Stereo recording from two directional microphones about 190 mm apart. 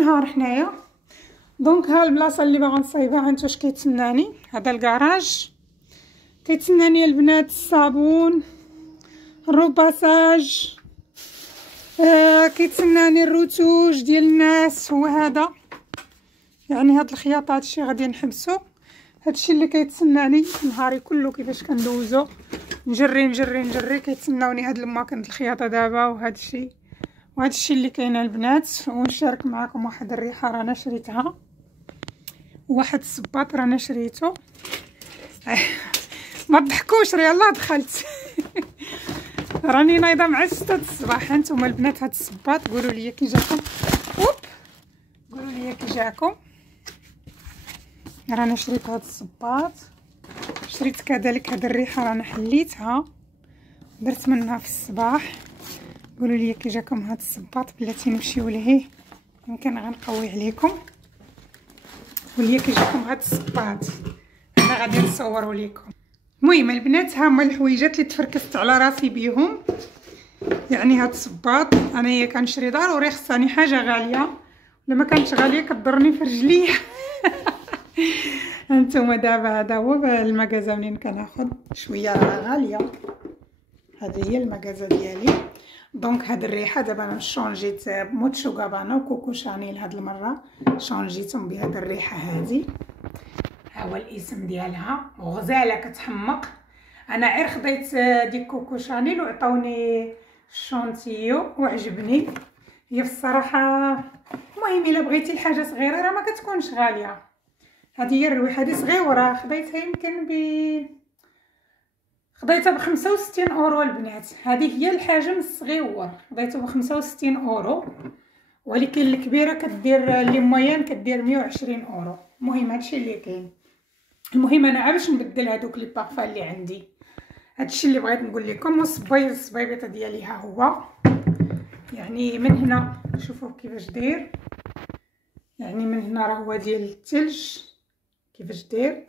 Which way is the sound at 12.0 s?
35° left (ahead or behind).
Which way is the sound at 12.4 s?
15° left (ahead or behind).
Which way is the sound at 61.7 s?
15° left (ahead or behind).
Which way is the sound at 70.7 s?
10° right (ahead or behind).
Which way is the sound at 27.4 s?
Centre (ahead or behind).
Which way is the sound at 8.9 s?
30° left (ahead or behind).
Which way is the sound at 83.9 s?
25° left (ahead or behind).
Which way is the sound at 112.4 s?
10° left (ahead or behind).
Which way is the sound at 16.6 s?
5° right (ahead or behind).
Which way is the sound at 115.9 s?
20° left (ahead or behind).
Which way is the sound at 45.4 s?
20° left (ahead or behind).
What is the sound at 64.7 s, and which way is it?
Clink, 5° right (ahead or behind).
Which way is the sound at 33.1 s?
5° left (ahead or behind).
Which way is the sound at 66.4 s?
Centre (ahead or behind).